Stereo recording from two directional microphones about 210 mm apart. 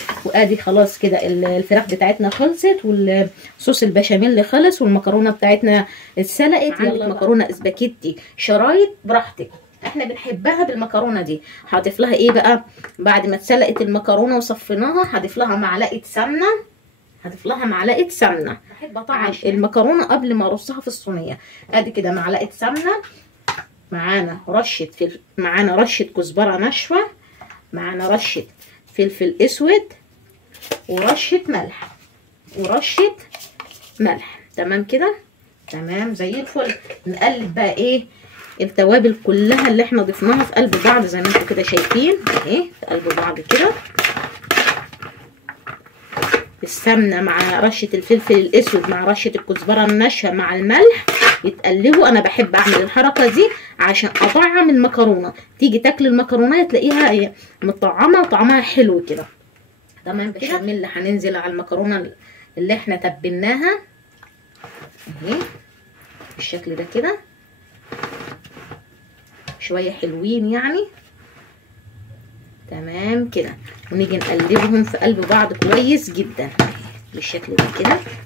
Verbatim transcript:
وادي خلاص كده الفراخ بتاعتنا خلصت والصوص البشاميل خلص والمكرونه بتاعتنا اتسلقت. يلا مكرونه اسباجيتي شرايط براحتك، احنا بنحبها بالمكرونه دي. هضيف لها ايه بقى بعد ما اتسلقت المكرونه وصفيناها؟ هضيف لها معلقه سمنه، هضيف لها معلقه سمنه. بحب اطعم المكرونه قبل ما ارصها في الصينيه. ادي كده معلقه سمنه، معانا رشه فلفل، معانا رشه كزبره ناشفه، معانا رشه فلفل اسود ورشه ملح ورشه ملح. تمام كده، تمام زي الفل. نقلب بقى ايه التوابل كلها اللي احنا ضفناها في قلب بعض زي ما انتم كده شايفين اهي في قلب بعض كده. السمنه مع رشه الفلفل الاسود مع رشه الكزبره الناشفه مع الملح يتقلبوا. انا بحب اعمل الحركه دي عشان اطعم المكرونه، تيجي تاكل المكرونه تلاقيها متطعمه وطعمها حلو كده. تمام. بشاميل هننزل على المكرونه اللي احنا تبلناها اهي بالشكل ده كده، شويه حلوين يعني. تمام كده، ونيجي نقلبهم في قلب بعض كويس جدا بالشكل ده كده.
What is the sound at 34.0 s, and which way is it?
Speech, 50° left (ahead or behind).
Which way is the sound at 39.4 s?
50° left (ahead or behind).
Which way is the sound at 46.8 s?
50° left (ahead or behind).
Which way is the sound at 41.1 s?
50° left (ahead or behind).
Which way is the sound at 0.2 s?
45° left (ahead or behind).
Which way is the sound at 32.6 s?
45° left (ahead or behind).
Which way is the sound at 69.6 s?
50° left (ahead or behind).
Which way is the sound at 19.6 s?
50° left (ahead or behind).